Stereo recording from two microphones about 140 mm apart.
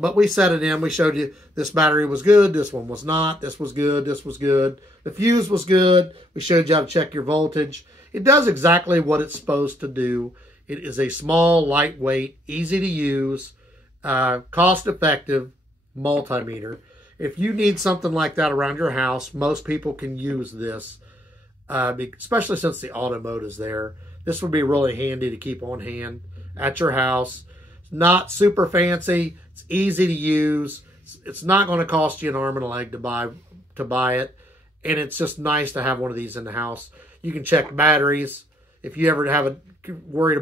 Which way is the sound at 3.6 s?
20° right (ahead or behind).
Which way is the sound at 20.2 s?
10° right (ahead or behind).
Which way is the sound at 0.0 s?
Centre (ahead or behind).